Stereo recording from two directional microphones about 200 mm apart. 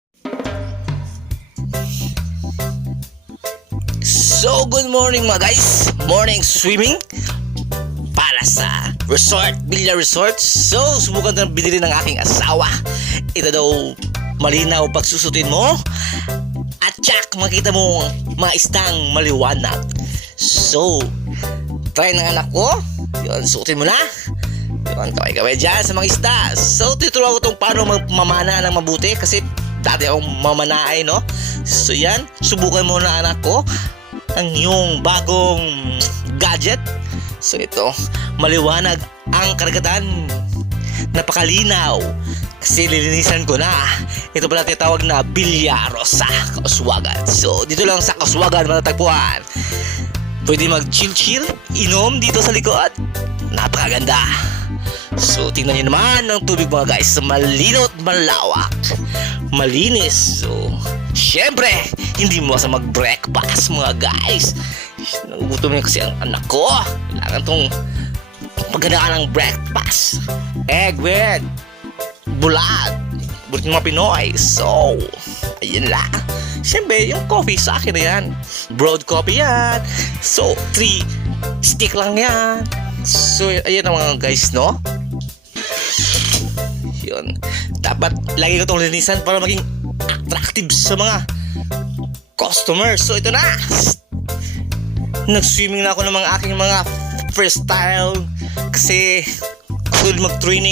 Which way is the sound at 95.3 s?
30° right (ahead or behind).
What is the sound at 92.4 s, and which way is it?
Speech, 20° right (ahead or behind).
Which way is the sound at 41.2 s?
40° right (ahead or behind).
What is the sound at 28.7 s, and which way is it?
Speech, 25° right (ahead or behind).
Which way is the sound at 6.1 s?
35° right (ahead or behind).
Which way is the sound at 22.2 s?
25° right (ahead or behind).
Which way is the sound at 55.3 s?
25° right (ahead or behind).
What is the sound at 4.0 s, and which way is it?
Music, 35° right (ahead or behind).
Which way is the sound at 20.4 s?
25° right (ahead or behind).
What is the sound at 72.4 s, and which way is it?
Speech, 20° right (ahead or behind).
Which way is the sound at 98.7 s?
45° right (ahead or behind).